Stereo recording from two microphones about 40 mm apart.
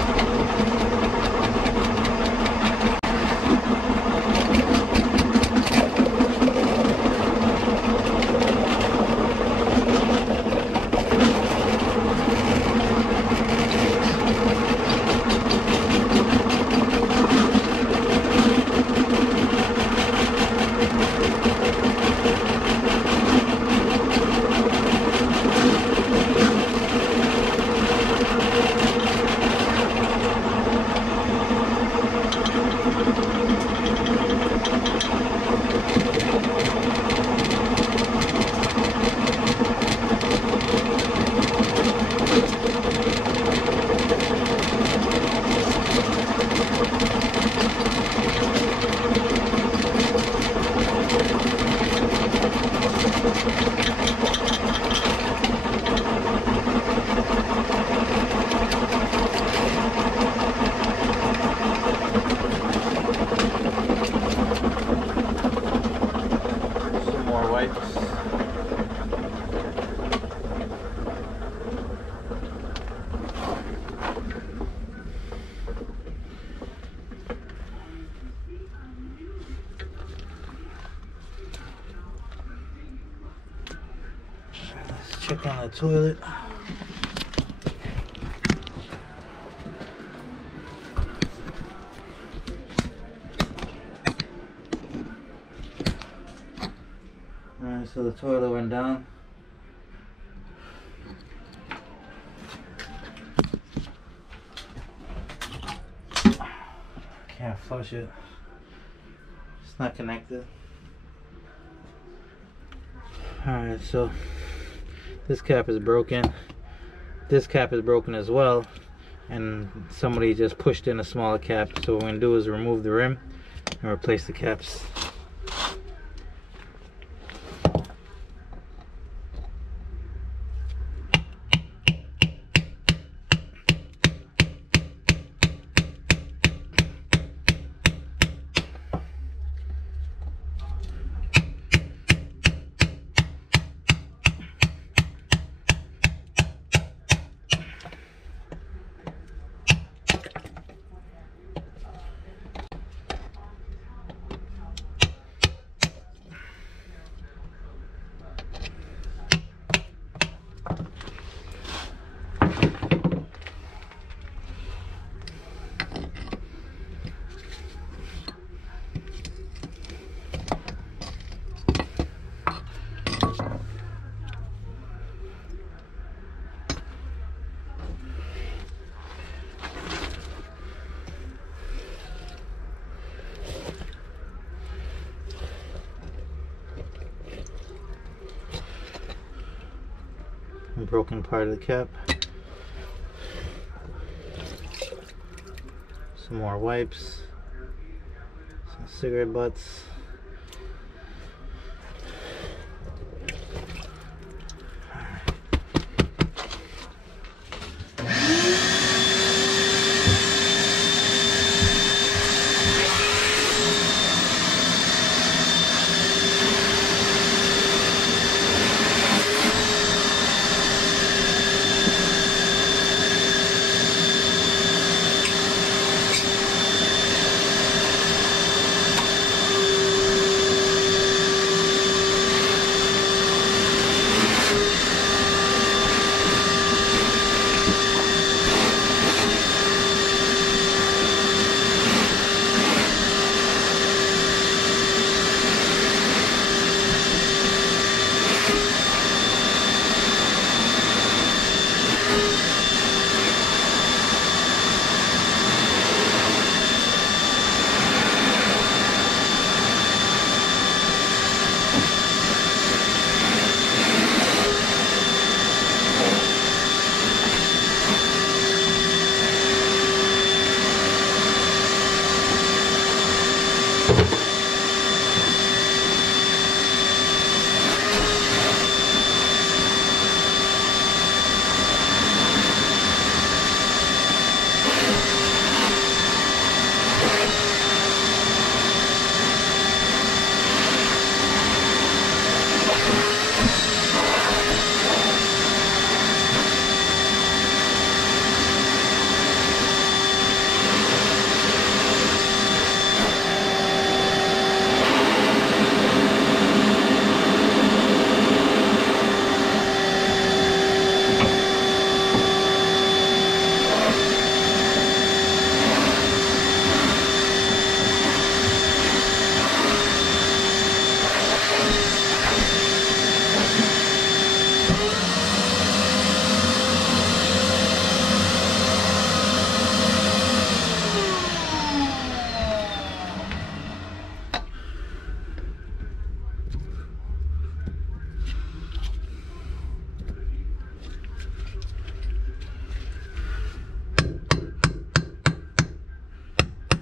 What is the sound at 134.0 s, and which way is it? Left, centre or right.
Chopping, right.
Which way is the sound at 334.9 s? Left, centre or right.
Centre.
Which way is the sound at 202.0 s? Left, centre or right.
Right.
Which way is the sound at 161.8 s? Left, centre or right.
Right.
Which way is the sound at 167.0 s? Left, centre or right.
Right.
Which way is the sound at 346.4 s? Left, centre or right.
Right.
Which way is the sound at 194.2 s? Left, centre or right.
Right.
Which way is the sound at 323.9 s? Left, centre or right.
Right.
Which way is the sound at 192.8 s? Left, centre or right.
Right.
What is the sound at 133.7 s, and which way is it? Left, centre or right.
Music, right.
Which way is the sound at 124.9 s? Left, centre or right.
Right.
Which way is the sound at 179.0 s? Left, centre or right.
Right.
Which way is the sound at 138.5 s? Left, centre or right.
Centre.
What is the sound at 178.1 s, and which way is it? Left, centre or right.
Vehicle, right.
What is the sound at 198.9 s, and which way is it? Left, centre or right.
Speech, right.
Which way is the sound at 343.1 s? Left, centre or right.
Centre.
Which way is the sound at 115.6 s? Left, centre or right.
Right.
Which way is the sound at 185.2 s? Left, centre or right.
Right.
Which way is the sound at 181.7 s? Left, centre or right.
Right.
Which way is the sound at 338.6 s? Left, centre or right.
Centre.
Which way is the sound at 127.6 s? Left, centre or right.
Right.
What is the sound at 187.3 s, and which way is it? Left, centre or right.
Drip, right.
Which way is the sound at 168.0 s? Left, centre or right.
Right.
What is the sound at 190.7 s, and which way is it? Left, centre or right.
Speech, centre.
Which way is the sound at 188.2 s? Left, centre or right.
Right.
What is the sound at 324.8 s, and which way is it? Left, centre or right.
Vacuum cleaner, centre.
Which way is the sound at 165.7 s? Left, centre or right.
Right.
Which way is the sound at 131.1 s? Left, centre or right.
Right.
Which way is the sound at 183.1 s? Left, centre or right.
Right.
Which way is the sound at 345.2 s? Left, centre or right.
Centre.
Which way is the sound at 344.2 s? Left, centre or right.
Centre.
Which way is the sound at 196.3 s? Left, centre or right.
Right.